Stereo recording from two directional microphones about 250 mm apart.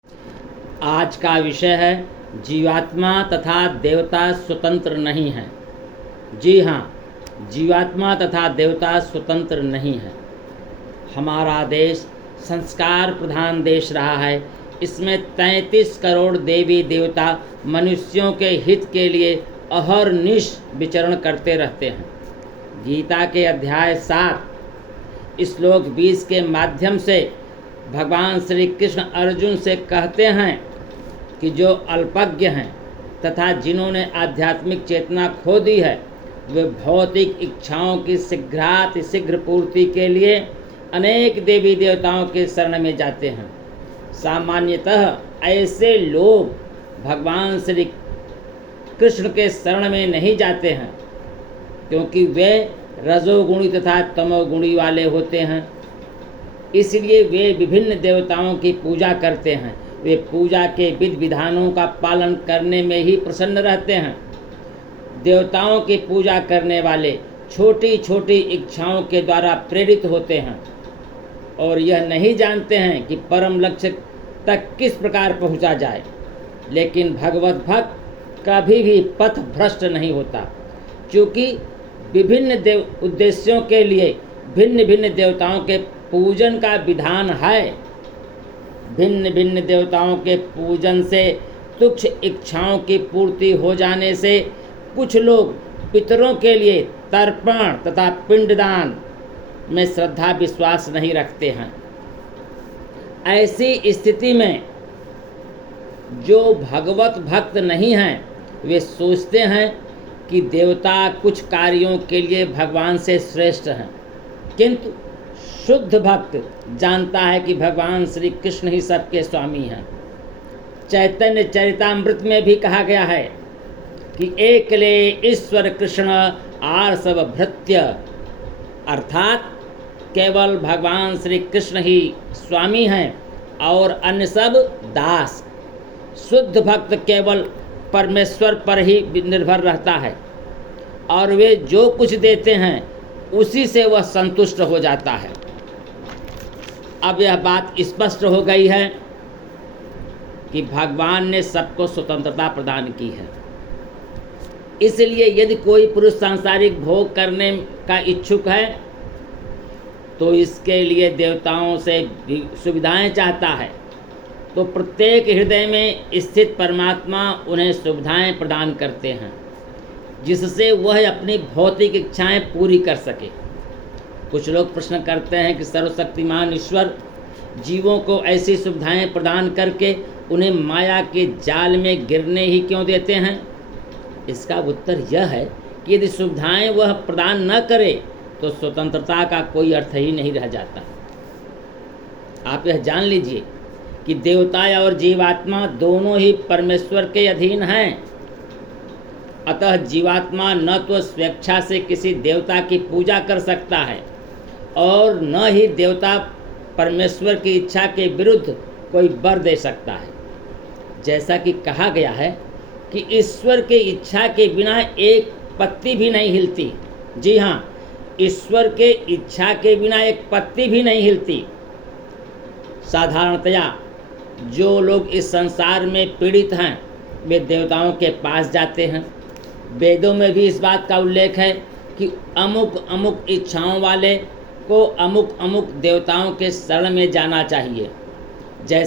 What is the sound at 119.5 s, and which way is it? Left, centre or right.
Speech, right.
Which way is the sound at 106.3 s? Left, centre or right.
Right.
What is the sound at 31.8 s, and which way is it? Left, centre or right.
Speech, right.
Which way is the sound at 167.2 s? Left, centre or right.
Right.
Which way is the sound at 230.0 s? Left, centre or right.
Right.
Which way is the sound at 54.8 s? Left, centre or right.
Right.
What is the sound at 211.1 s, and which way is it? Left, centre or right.
Speech, right.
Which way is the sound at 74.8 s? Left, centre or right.
Right.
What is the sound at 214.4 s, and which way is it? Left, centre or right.
A man's voice, right.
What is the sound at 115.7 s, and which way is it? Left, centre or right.
Speech, right.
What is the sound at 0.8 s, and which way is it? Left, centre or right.
Speech, right.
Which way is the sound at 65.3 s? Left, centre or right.
Right.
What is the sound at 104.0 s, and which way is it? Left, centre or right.
Speech, right.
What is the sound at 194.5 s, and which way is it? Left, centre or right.
Speech, right.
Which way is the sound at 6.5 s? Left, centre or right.
Right.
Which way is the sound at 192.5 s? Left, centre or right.
Right.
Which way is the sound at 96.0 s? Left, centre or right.
Right.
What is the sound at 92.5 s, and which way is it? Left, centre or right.
A man's voice, right.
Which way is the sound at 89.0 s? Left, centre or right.
Right.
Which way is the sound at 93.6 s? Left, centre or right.
Right.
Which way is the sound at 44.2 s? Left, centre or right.
Right.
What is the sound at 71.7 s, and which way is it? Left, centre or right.
A man's voice, right.